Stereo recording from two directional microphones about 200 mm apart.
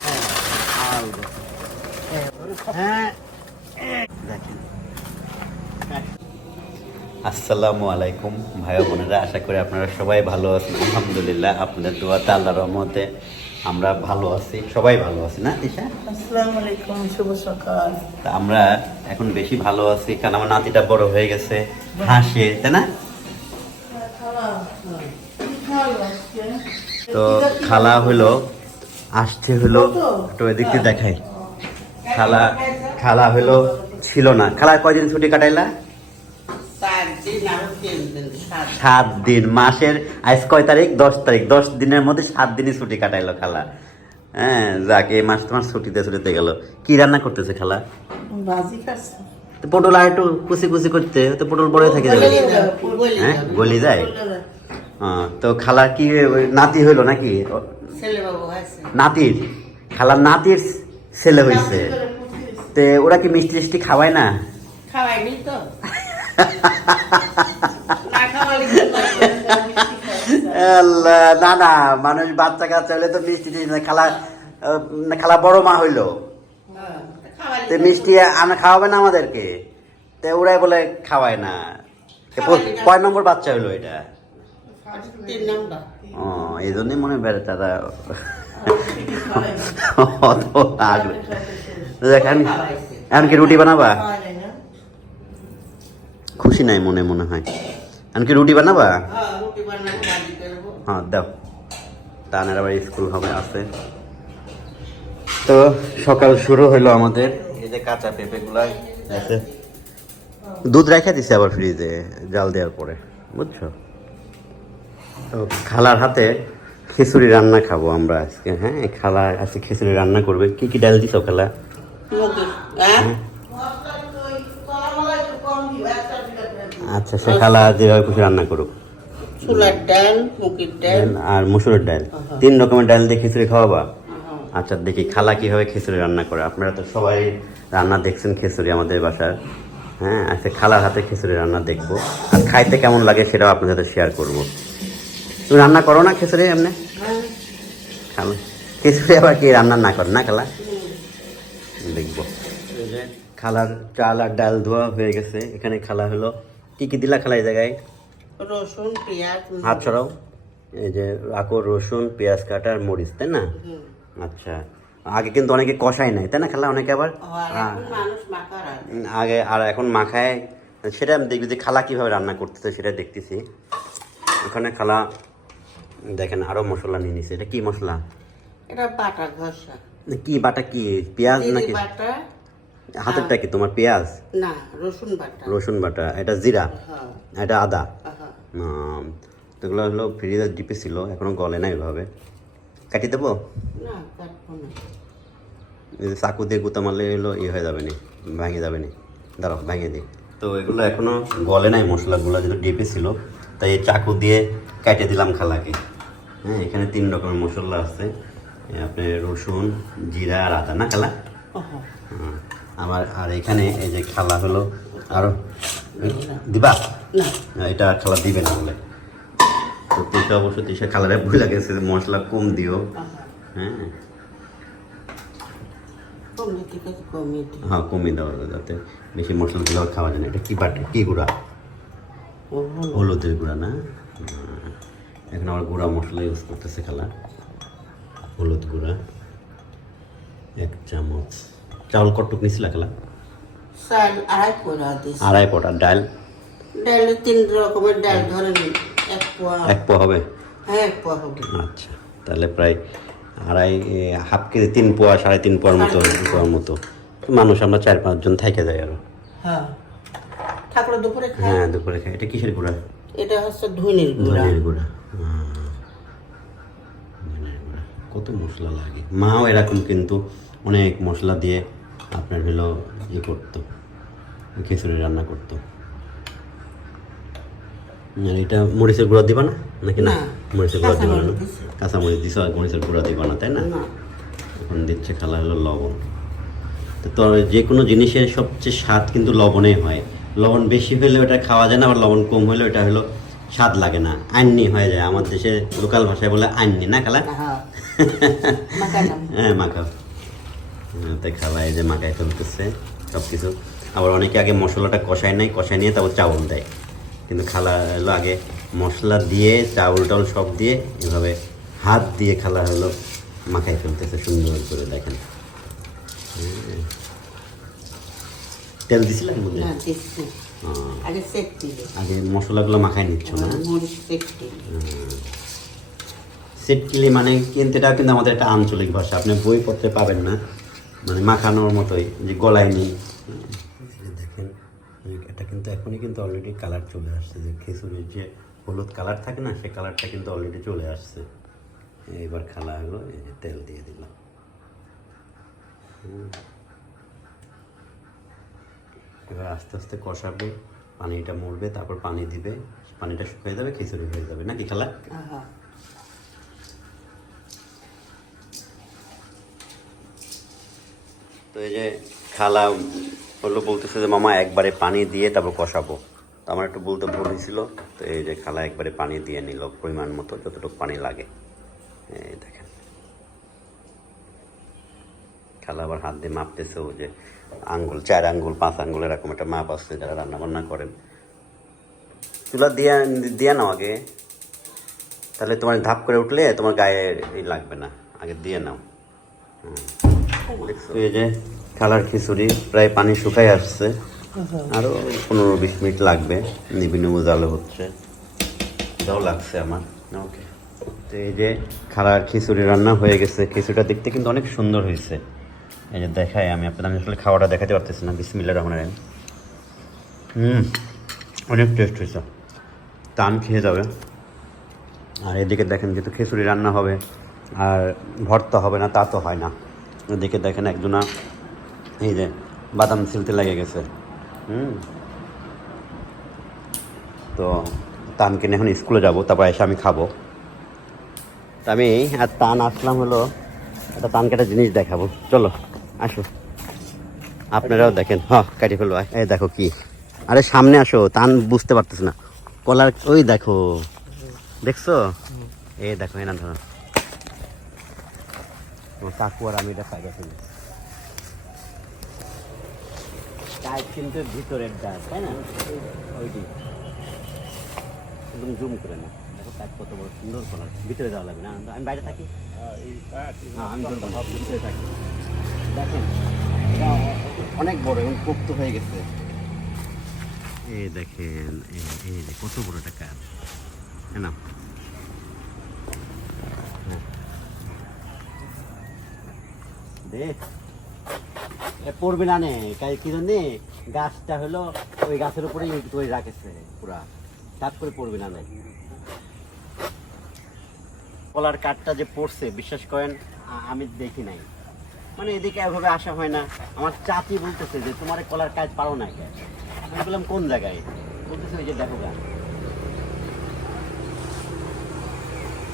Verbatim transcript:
আসসালামু আলাইকুম ভাই বোনেরা, আশা করি আপনারা সবাই ভালো আছেন। আলহামদুলিল্লাহ, আপনাদের দোয়াতে আল্লাহর রহমতে আমরা ভালো আছি, সবাই ভালো আছি না তিশা? আসসালামু আলাইকুম, শুভ সকাল। আমরা এখন বেশি ভালো আছি কারণ আমার নাতিটা বড় হয়ে গেছে, হাসে, তাই না? তো খালা হলো আসছে হলো একটু এদিকে দেখাই। খালা খালা হলো ছিল না। খালা কয়দিন ছুটি কাটাইলা? সাত দিন। মাসের আজ কয় তারিখ? দশ তারিখ। দশ দিনের মধ্যে সাত দিনই ছুটি কাটাইলো খালা। হ্যাঁ, যাক, এই মাস তোমার ছুটিতে ছুটিতে গেল। কি রান্না করতেছে খালা? ভাজি খাচ্ছে। পটল আর একটু কুচি কুচি করতে, তো পটল বড় থেকে যাবে, হ্যাঁ গলি যায়। হ্যাঁ, তো খালা কি নাতি হইলো নাকি? নাতির খালার নাতির ছেলে হয়েছে। তে ওরা কি মিষ্টি মিষ্টি খাওয়ায় না? খাওয়ায়নি তো। না না, মানুষ বাচ্চা কাচ্চা হইলে তো মিষ্টি খালা খালা বড় মা হইলো, মিষ্টি আমি খাওয়াবে না আমাদেরকে? তো ওরাই বলে খাওয়ায় না। কয় নম্বর বাচ্চা হইলো এটা? ও, এই জন্যই মনে বেড়ে তারা এখন কি রুটি বানাবা? খুশি নাই মনে মনে হয়। এখন কি রুটি বানাবা? হ্যাঁ দাও। তানের আবার স্কুল হবে আছে। তো সকাল শুরু হইলো আমাদের। এই যে কাঁচা পেঁপে গুলা আছে, দুধ রেখে দিছে আবার ফ্রিজে জাল দেওয়ার পরে, বুঝছো? তো খালার হাতে খিচুড়ি রান্না খাবো আমরা আজকে। হ্যাঁ, খালা আজকে খিচুড়ি রান্না করবে। কি কি ডাল দিছো খালা? আচ্ছা, সে খালা যেভাবে খুশি রান্না করুক। আর মুসুরের ডাল, তিন রকমের ডাল দিয়ে খিচুড়ি খাওয়াবা? আচ্ছা, দেখি খালা কিভাবে খিচুড়ি রান্না করে। আপনারা তো সবাই রান্না দেখছেন খিচুড়ি আমাদের বাসার। হ্যাঁ, আজকে খালার হাতে খিচুড়ি রান্না দেখবো, আর খাইতে কেমন লাগে সেটাও আপনার সাথে শেয়ার করবো। তুমি রান্না করো না খিচুড়ি? এমনি খালা খিচুড়ি আবার কি রান্না না করে না খালা? দেখবো। খালার চাল আর ডাল ধোয়া হয়ে গেছে। এখানে খালা হলো কি কি দিলা খালা এই জায়গায়? রসুন, পেঁয়াজ, হাত ছড়াও। এই যে রাখো রসুন, পেঁয়াজ কাটা আর মরিচ, তাই না? আচ্ছা, আগে কিন্তু অনেকে কষায় নাই, তাই না খালা? অনেকে আবার আগে আর এখন মাখায়। সেটা আমি দেখবি যে খালা কিভাবে রান্না করতেছে সেটা দেখতেছি। ওখানে খালা দেখেন আরো মশলা নিয়ে নিছে। এটা কি মশলা? এটা বাটা ঘষা। কি বাটা? কি পেঁয়াজ নাকি? হাতেরটা কি তোমার পেঁয়াজ? না, রসুন বাটা। রসুন বাটা। এটা জিরা, এটা আদা। এগুলো হলো ফ্রিজে ডিপে ছিল, এখনো গলে না। এভাবে কাটি দেবো? না, কাটবো না। চাকু দিয়ে গুতা মারলে হলো ইয়ে হয়ে যাবে না, ভেঙে যাবে না। দাঁড়াও, ভেঙে দিই। তো এগুলো এখনো গলে নাই মশলাগুলো, যেহেতু ডিপে ছিল তাই এই চাকু দিয়ে কেটে দিলাম খালাকে। হ্যাঁ, এখানে তিন রকমের মশলা আছে, আপনার রসুন, জিরা আর আদা, না খালা? হ্যাঁ, আমার আর এখানে এই যে খালা হলো আরো দিবা? এটা খালা দিবে না বলে। তো তিশা অবশ্য তিশা খালারে ভুল লাগেছে মশলা কম দিও। হ্যাঁ হ্যাঁ, কমিয়ে দেওয়া যাতে বেশি মশলা দিলেও খাওয়া যায় না। এটা কি বাটা? কি গুঁড়া? হলুদের গুঁড়া না? এখন আমার গুঁড়া মশলা ইউজ করতেছে খালা। হলুদ গুঁড়া এক চামচ। চাউল কটুক নিছিলা খালা? আড়াই পোয়া। আড়াই পোয়া। ডাল? ডাল তিন রকমের ডাল ধরেন এক পোয়া। এক পোয়া হবে? হ্যাঁ, এক পোয়া হবে। আচ্ছা, তাহলে প্রায় আড়াই হাফ কেজি, তিন পোয়া, সাড়ে তিন পোয়ার মতো পোয়ার মতো মানুষ আমরা চার পাঁচজন থেকে যাই আরো। হ্যাঁ, ঠাকুর দুপুরে খাই। হ্যাঁ, দুপুরে খাই। এটা কিসের গুঁড়া? এটা হচ্ছে ধনের গুঁড়া। ধনের গুঁড়া। কত মশলা লাগে, মাও এরকম কিন্তু অনেক মশলা দিয়ে আপনার হলো ইয়ে করতো, খিচুড়ি রান্না করতো। আর এটা মরিচের গুঁড়া দিবা না নাকি? না, মরিচের গুঁড়া দিবা না, কাঁচা মরিচ দিছ আর মরিচের গুঁড়া দিবা না, তাই না? এখন দিচ্ছে খালা হলো লবণ। তো যে কোনো জিনিসের সবচেয়ে স্বাদ কিন্তু লবণেই হয়। লবণ বেশি হলে ওটা খাওয়া যায় না, আবার লবণ কম হলে ওটা হলো স্বাদ লাগে না, আইনি হয়ে যায়। আমার দেশে লোকাল ভাষায় বলে আইনি, না খালা? হ্যাঁ মাখাও। তাই খালা এই যে মাখায় ফেলতেছে সব কিছু। আবার অনেকে আগে মশলাটা কষায় নেয়, কষায় নিয়ে তারপর চাউল দেয়, কিন্তু খালা হলো আগে মশলা দিয়ে চাউল টাউল সব দিয়ে এভাবে হাত দিয়ে খালা হলো মাখায় ফেলতেছে সুন্দর করে। দেখেন তেল দিছিলেন মধ্যে? আগে মশলাগুলো মাখায় নিচ্ছ না? সেটকিলি মানে কিন্তু এটা কিন্তু আমাদের একটা আঞ্চলিক ভাষা, আপনি বইপত্রে পাবেন না, মানে মাখানোর মতোই, যে গলায় নেই। দেখেন এটা কিন্তু এখনই কিন্তু অলরেডি কালার চলে আসছে, যে খিচুড়ির যে হলুদ কালার থাকে না, সে কালারটা কিন্তু অলরেডি চলে আসছে। এবার খালা হলো এই যে তেল দিয়ে দিলাম। এবার আস্তে আস্তে কষাবে, পানিটা মরবে, তারপর পানি দিবে, পানিটা শুকিয়ে যাবে, খিচুড়ি হয়ে যাবে, নাকি খালা? তো এই যে খালা হলো বলতেছে যে মামা একবারে পানি দিয়ে তারপর কষাবো, তো আমার একটু বলতে ভুল হয়েছিল। তো এই যে খালা একবারে পানি দিয়ে নিল পরিমাণ মতো, যতটুকু পানি লাগে। এই দেখেন খালা আবার হাত দিয়ে মাপতেছে, ও যে আঙ্গুল, চার আঙ্গুল পাঁচ আঙ্গুল এরকম একটা মাপ আসছে যারা রান্না বান্না করেন। চুলা দিয়ে দিয়ে নাও আগে, তাহলে তোমার ধাপ করে উঠলে তোমার গায়ে লাগবে না, আগে দিয়ে নাও। এই যে খালার খিচুড়ি প্রায় পানি শুকাই আসছে, আরো পনেরো বিশ মিনিট লাগবে, নিবিন জালে হচ্ছে, যাও লাগছে আমার। ওকে, তো এই যে খালার খিচুড়ি রান্না হয়ে গেছে। খিচুড়িটা দেখতে কিন্তু অনেক সুন্দর হয়েছে। এই যে দেখাই আমি আপনাদের, আমি আসলে খাওয়াটা দেখাতে পারতেছি না। বিসমিল্লাহির রহমানির রহিম। হুম, অনেক টেস্ট হয়েছে, টান খেয়ে যাবে। আর এদিকে দেখেন যেহেতু খিচুড়ি রান্না হবে আর ভর্তা হবে না তা তো হয় না। এদিকে দেখেন একজনা এই যে বাদাম ছিলতে লেগে গেছে। হুম, তো তানকে নিয়ে এখন স্কুলে যাবো, তারপর এসে আমি খাবো। তো আমি আর তান আসলাম হলো একটা তানকে একটা জিনিস দেখাবো, চলো আসো আপনারাও দেখেন। হ্যাঁ কাটি ফেলো, এই দেখো কি, আরে সামনে আসো, তান বুঝতে পারতেছ না কলার, ওই দেখো দেখছো, এই দেখো এনা ধরো কাকু আর আমি এটা পাইয়া ফেলি। কিন্তু ভিতরের ডাক, তাই না? ওইটি একদম জুম করে না, দেখো কাজ কত বড় সুন্দর কলার, ভিতরে যাওয়া লাগবে না। আমি বাইরে থাকি, আমি ভিতরে থাকি। দেখেন অনেক বড় এবং পোক্ত হয়ে গেছে। এই দেখেন এই যে কত বড় একটা কাজ, হ্যাঁ না? পড়বে না নে, কি জানি গাছটা হলো ওই গাছের উপরেই তৈরি রাখেছে পুরা, টাপ করে পড়বে না। কলার কাঠটা যে পড়ছে বিশ্বাস করেন আমি দেখি নাই, মানে এদিকে এভাবে আসা হয় না। আমার চাচি বলতেছে যে তোমার কলার কাজ পারো না, আমি বললাম কোন জায়গায়? বলতেছে ওই যে দেখো গাছ।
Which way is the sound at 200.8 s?
20° left (ahead or behind).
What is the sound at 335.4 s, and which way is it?
Speech, 15° left (ahead or behind).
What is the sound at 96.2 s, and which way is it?
A man's voice, 20° left (ahead or behind).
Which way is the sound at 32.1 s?
5° right (ahead or behind).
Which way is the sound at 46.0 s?
15° left (ahead or behind).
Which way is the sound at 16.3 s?
15° left (ahead or behind).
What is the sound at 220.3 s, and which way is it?
Speech, 20° left (ahead or behind).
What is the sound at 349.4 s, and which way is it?
Speech, 15° left (ahead or behind).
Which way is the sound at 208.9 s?
10° left (ahead or behind).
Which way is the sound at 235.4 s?
10° left (ahead or behind).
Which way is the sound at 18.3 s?
Centre (ahead or behind).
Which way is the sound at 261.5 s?
10° left (ahead or behind).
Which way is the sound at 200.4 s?
5° left (ahead or behind).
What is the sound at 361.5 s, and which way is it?
Speech, centre (ahead or behind).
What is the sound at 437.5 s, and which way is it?
Speech, centre (ahead or behind).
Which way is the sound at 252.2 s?
35° left (ahead or behind).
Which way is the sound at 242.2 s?
25° left (ahead or behind).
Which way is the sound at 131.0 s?
10° left (ahead or behind).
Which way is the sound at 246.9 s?
20° left (ahead or behind).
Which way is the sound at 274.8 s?
25° left (ahead or behind).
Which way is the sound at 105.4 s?
Centre (ahead or behind).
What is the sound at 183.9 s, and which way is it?
Speech, 15° left (ahead or behind).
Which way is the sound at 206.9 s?
15° left (ahead or behind).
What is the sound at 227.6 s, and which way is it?
Speech, 20° left (ahead or behind).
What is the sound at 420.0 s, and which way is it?
A man's voice, 5° left (ahead or behind).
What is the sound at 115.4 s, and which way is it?
Speech, 5° left (ahead or behind).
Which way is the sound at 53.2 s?
5° left (ahead or behind).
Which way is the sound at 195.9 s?
15° left (ahead or behind).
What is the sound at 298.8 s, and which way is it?
Speech, 15° left (ahead or behind).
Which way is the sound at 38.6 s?
5° left (ahead or behind).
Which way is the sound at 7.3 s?
Centre (ahead or behind).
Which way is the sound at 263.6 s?
35° left (ahead or behind).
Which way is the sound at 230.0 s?
15° left (ahead or behind).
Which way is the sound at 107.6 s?
5° left (ahead or behind).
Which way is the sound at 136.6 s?
20° left (ahead or behind).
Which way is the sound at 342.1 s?
15° left (ahead or behind).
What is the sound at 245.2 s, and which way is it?
Speech, 30° left (ahead or behind).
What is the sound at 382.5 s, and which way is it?
Speech, 15° left (ahead or behind).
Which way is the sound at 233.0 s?
20° left (ahead or behind).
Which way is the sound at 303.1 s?
20° left (ahead or behind).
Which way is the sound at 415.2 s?
25° left (ahead or behind).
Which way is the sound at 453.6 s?
Centre (ahead or behind).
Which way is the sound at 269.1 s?
20° left (ahead or behind).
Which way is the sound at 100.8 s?
10° left (ahead or behind).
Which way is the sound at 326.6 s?
20° left (ahead or behind).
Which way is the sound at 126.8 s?
15° left (ahead or behind).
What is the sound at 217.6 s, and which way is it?
Speech, 15° left (ahead or behind).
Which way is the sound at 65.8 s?
10° left (ahead or behind).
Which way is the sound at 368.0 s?
15° left (ahead or behind).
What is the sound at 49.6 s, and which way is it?
A man's voice, 5° left (ahead or behind).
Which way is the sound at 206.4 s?
15° left (ahead or behind).